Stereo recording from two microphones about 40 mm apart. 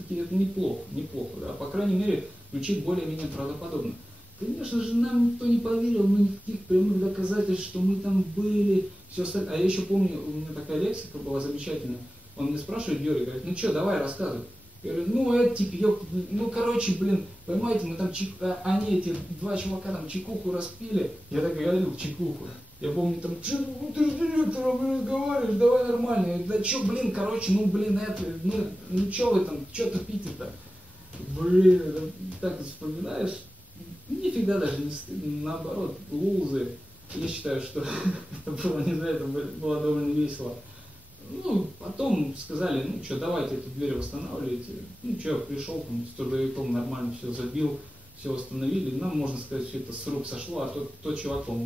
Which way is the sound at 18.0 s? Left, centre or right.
Centre.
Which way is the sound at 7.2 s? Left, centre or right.
Right.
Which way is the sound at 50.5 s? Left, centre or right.
Centre.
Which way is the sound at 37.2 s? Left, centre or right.
Right.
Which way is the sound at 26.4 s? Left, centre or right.
Right.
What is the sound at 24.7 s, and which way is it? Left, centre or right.
Speech, centre.